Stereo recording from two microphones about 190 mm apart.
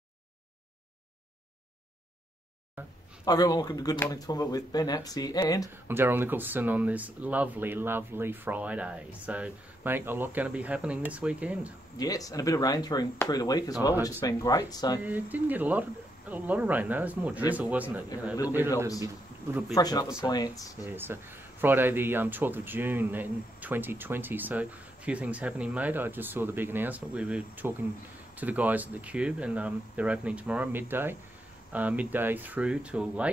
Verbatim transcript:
Hi everyone, welcome to Good Morning Toowoomba with Ben Apsey and I'm Daryl Nicholson on this lovely, lovely Friday. So, mate, a lot going to be happening this weekend. Yes, and a bit of rain through through the week as well, which has been great. So, yeah, didn't get a lot of a lot of rain though. It was more drizzle, wasn't it? You know, a little bit helps, little bit, little bit freshen up the plants. So, yeah, so Friday the um, twelfth of June in twenty twenty. So, a few things happening, mate. I just saw the big announcement. We were talking to the guys at the Cube, and um, they're opening tomorrow midday. Uh, midday through till late.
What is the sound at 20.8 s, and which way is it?
Speech, 10° right (ahead or behind).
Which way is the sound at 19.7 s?
20° left (ahead or behind).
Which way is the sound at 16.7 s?
10° right (ahead or behind).